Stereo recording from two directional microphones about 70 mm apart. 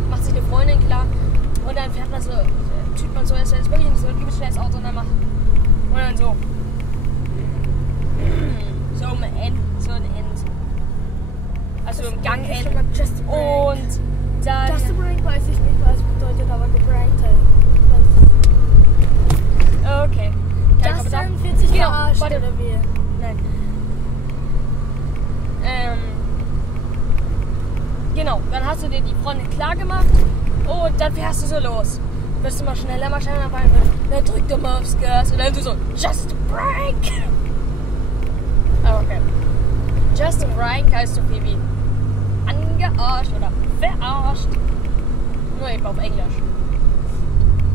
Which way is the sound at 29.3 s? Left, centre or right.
Centre.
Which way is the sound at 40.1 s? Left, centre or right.
Centre.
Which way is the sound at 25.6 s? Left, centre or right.
Centre.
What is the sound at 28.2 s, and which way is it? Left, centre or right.
Vehicle, centre.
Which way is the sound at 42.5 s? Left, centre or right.
Centre.